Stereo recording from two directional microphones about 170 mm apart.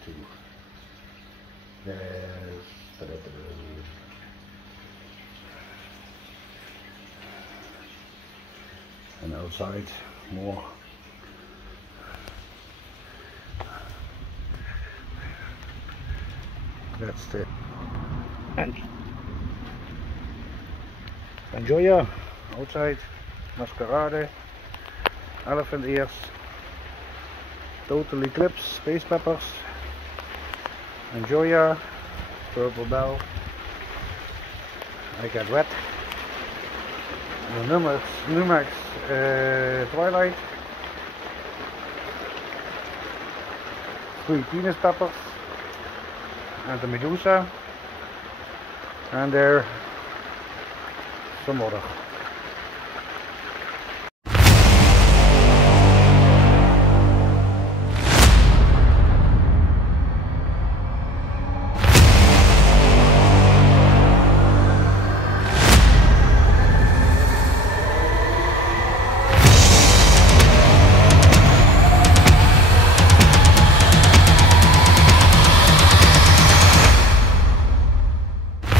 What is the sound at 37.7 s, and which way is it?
Speech, 15° right (ahead or behind).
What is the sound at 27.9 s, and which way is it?
Speech, 15° right (ahead or behind).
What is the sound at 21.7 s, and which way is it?
Speech, 5° left (ahead or behind).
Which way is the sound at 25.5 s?
10° right (ahead or behind).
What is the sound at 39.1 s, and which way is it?
Speech, 15° right (ahead or behind).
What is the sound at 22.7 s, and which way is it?
Speech, 15° right (ahead or behind).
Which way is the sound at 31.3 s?
10° right (ahead or behind).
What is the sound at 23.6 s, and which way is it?
Speech, 5° right (ahead or behind).